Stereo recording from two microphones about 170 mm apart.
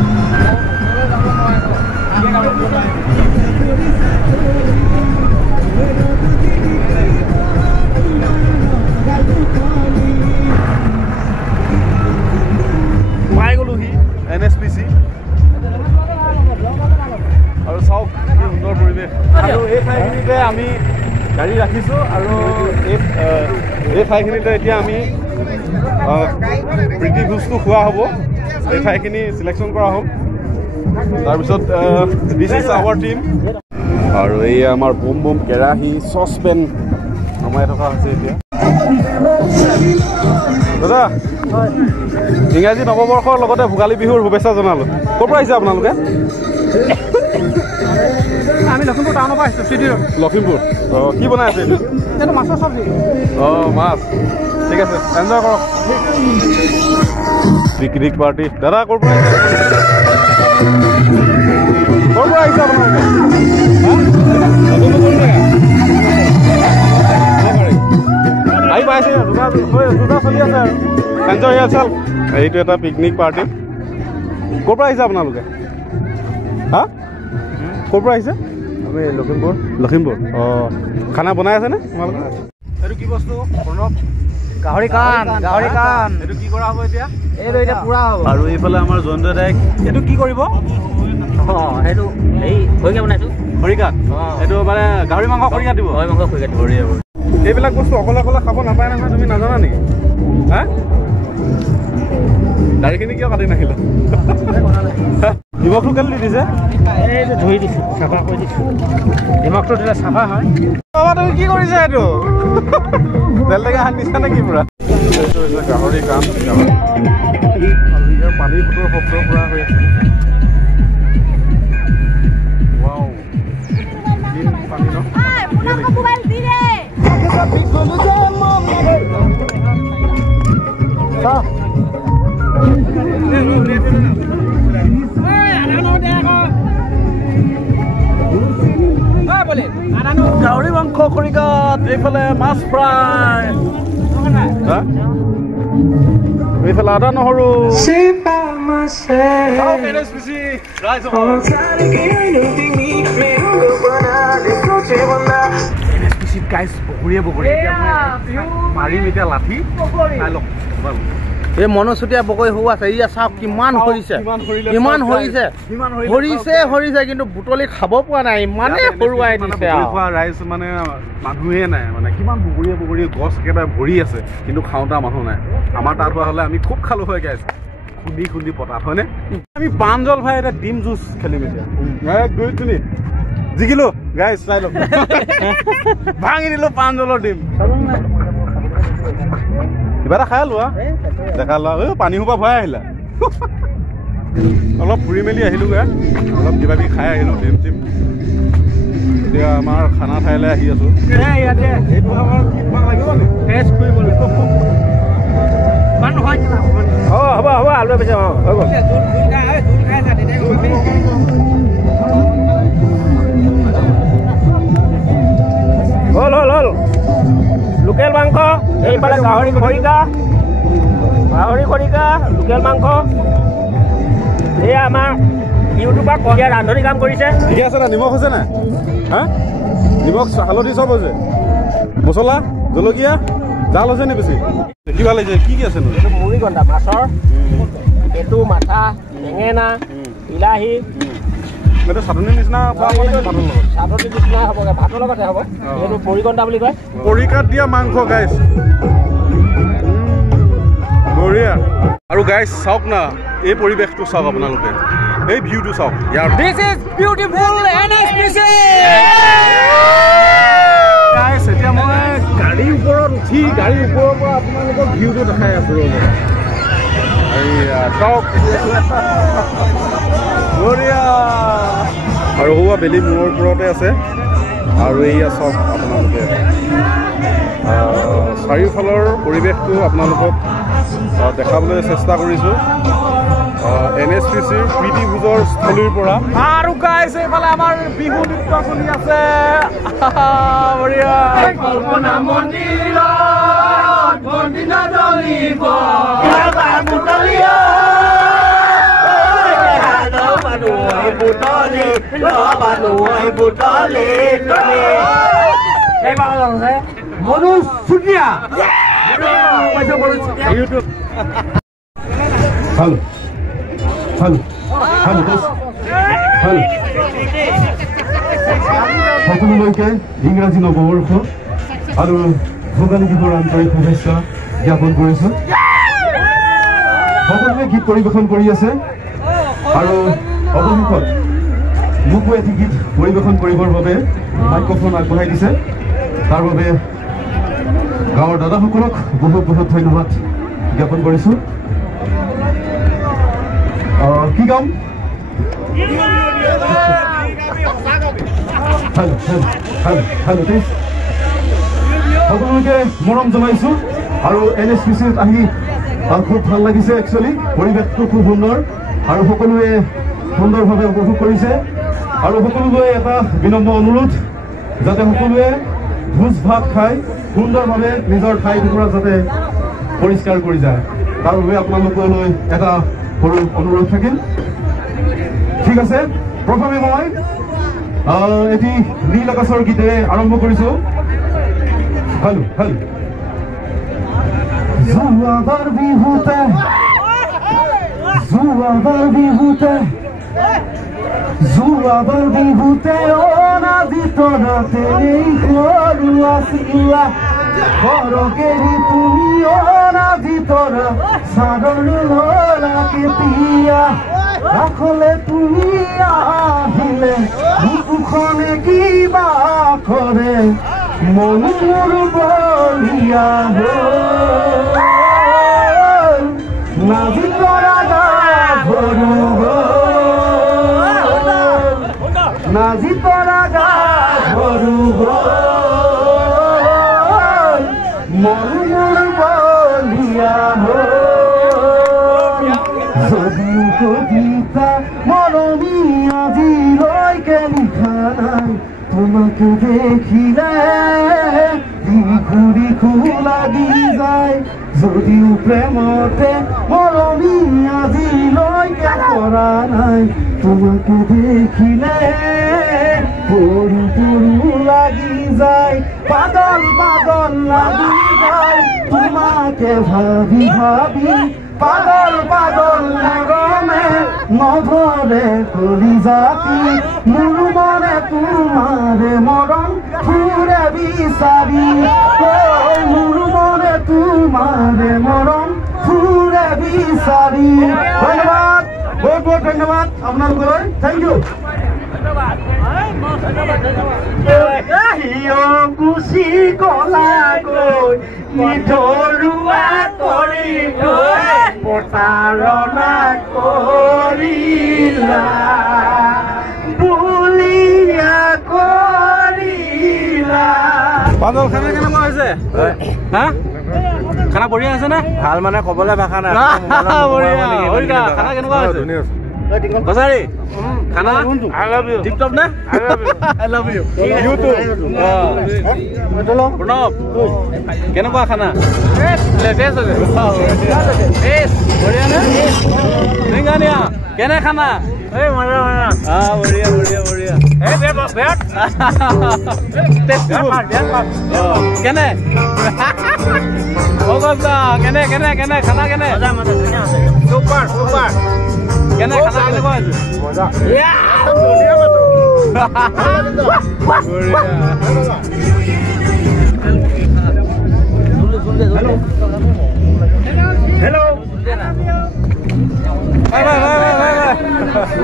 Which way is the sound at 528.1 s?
5° right (ahead or behind).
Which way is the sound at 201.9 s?
15° left (ahead or behind).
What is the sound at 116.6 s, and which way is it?
Music, 45° left (ahead or behind).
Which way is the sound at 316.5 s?
50° right (ahead or behind).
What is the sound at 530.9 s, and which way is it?
Music, 25° right (ahead or behind).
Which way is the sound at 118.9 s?
65° right (ahead or behind).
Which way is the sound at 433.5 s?
55° right (ahead or behind).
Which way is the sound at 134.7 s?
70° left (ahead or behind).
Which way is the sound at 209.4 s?
70° left (ahead or behind).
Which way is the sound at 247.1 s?
5° left (ahead or behind).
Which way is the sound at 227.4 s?
45° left (ahead or behind).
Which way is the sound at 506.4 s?
Centre (ahead or behind).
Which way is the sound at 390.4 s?
50° right (ahead or behind).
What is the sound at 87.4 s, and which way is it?
Speech, 25° left (ahead or behind).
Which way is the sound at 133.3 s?
80° left.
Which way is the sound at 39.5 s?
45° right (ahead or behind).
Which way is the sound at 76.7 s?
25° left (ahead or behind).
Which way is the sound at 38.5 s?
20° right (ahead or behind).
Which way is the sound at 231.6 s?
25° left (ahead or behind).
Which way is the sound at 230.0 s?
30° left (ahead or behind).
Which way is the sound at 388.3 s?
10° right (ahead or behind).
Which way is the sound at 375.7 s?
15° right (ahead or behind).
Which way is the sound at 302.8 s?
5° left (ahead or behind).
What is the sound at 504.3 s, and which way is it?
A man's voice, 5° right (ahead or behind).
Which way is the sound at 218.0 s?
10° left (ahead or behind).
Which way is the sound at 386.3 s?
25° right (ahead or behind).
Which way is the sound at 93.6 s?
Centre (ahead or behind).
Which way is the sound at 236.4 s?
25° right (ahead or behind).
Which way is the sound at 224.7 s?
10° left (ahead or behind).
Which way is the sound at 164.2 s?
40° left (ahead or behind).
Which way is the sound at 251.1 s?
10° left (ahead or behind).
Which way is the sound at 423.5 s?
35° right (ahead or behind).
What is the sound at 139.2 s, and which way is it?
Speech, 30° right (ahead or behind).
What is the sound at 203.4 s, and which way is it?
Speech, 5° left (ahead or behind).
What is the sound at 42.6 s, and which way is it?
Speech, 5° right (ahead or behind).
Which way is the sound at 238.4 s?
30° right (ahead or behind).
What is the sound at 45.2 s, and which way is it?
Speech, 10° right (ahead or behind).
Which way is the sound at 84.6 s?
5° left (ahead or behind).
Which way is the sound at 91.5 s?
15° left (ahead or behind).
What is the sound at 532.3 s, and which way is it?
Music, 15° right (ahead or behind).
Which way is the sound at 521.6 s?
60° left (ahead or behind).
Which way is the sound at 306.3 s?
10° right (ahead or behind).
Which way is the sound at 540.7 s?
45° left (ahead or behind).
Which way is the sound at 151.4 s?
65° right (ahead or behind).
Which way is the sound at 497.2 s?
10° right (ahead or behind).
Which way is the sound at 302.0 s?
10° left (ahead or behind).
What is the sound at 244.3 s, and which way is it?
Speech, 35° right (ahead or behind).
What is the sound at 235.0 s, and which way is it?
Speech, centre (ahead or behind).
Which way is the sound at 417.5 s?
10° right (ahead or behind).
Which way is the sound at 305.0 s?
20° right (ahead or behind).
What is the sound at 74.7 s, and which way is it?
Speech, 15° left (ahead or behind).